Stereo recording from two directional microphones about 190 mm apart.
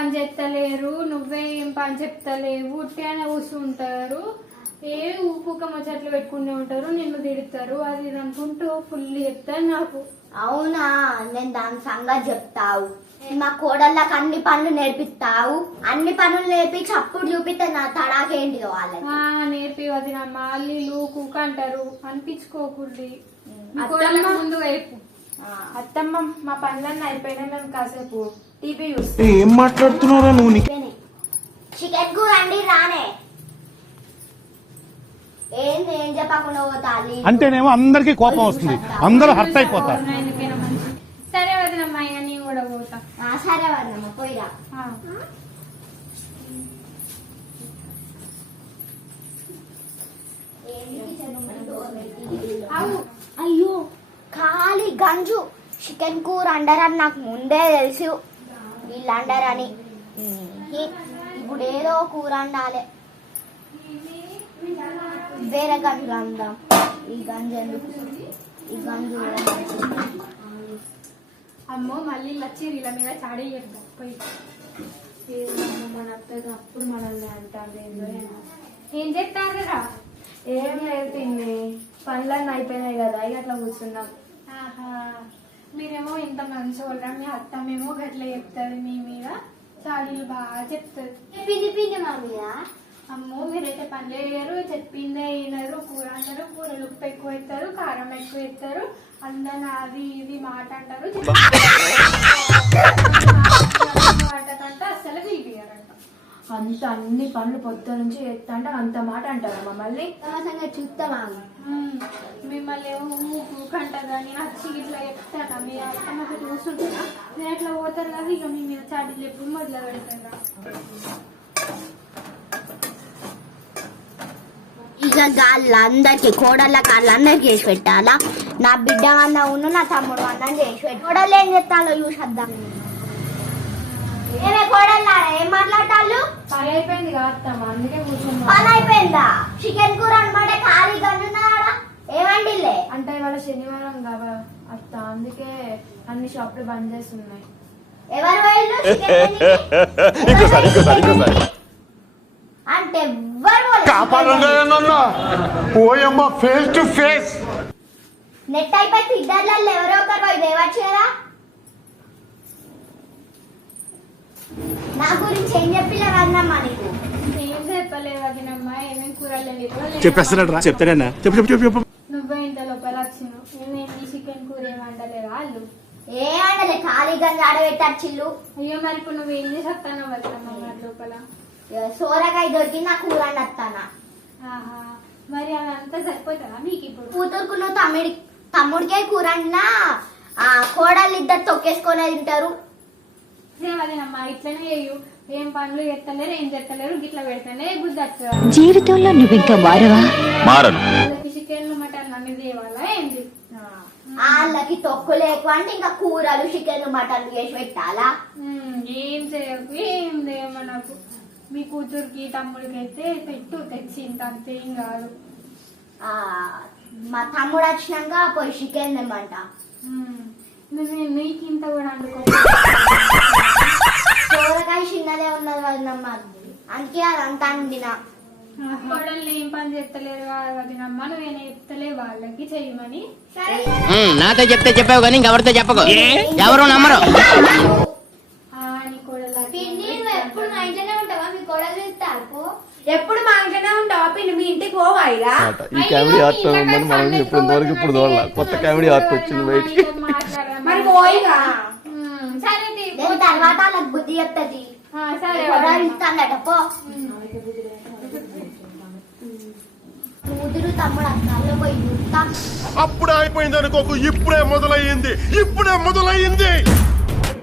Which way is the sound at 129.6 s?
5° left (ahead or behind).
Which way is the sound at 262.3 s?
Centre (ahead or behind).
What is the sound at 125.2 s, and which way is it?
Speech, 60° left (ahead or behind).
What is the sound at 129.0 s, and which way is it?
A child's voice, 20° left (ahead or behind).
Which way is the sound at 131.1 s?
Centre (ahead or behind).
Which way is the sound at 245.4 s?
Centre (ahead or behind).